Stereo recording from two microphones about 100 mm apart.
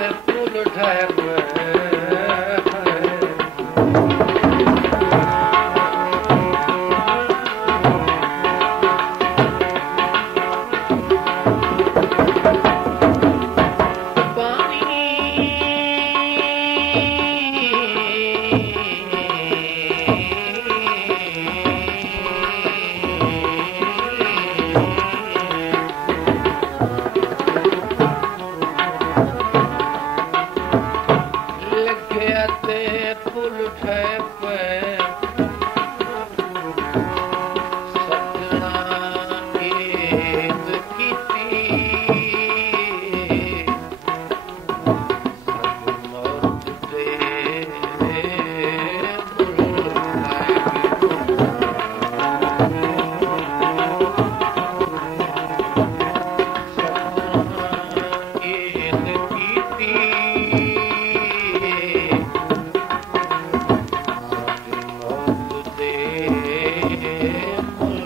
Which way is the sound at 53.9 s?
55° left (ahead or behind).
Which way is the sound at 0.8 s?
50° left (ahead or behind).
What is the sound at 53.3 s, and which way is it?
Music, 65° left (ahead or behind).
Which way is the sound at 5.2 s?
35° left (ahead or behind).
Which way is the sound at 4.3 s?
45° left (ahead or behind).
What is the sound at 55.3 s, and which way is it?
Tabla, 70° left (ahead or behind).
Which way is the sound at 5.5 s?
50° left (ahead or behind).